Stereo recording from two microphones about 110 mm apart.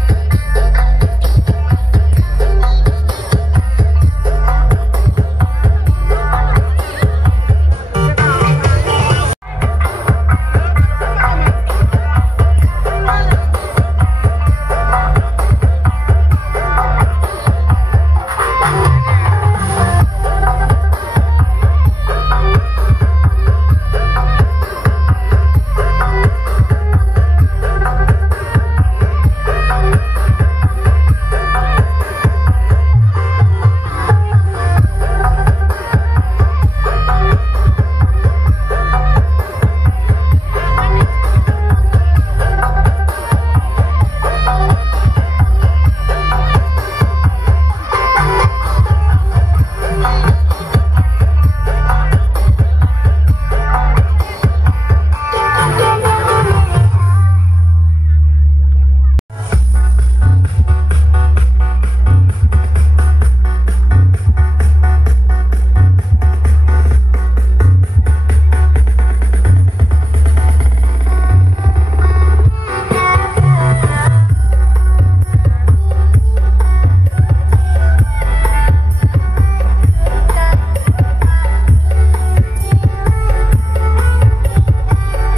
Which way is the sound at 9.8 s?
35° right (ahead or behind).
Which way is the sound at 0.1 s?
35° right (ahead or behind).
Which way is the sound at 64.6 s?
35° right (ahead or behind).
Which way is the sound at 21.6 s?
25° right (ahead or behind).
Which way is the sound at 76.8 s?
55° right (ahead or behind).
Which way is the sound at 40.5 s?
40° right (ahead or behind).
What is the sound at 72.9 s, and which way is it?
Music, 60° right (ahead or behind).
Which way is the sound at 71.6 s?
45° right (ahead or behind).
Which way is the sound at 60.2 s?
50° right (ahead or behind).